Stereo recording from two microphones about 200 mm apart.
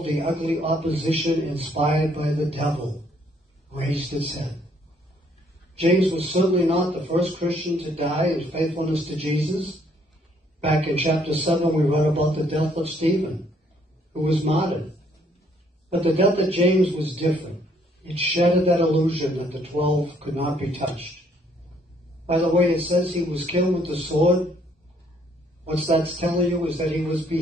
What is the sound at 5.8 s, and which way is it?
A man's voice, 30° right (ahead or behind).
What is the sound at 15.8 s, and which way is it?
A man's voice, 30° right (ahead or behind).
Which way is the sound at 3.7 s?
30° right (ahead or behind).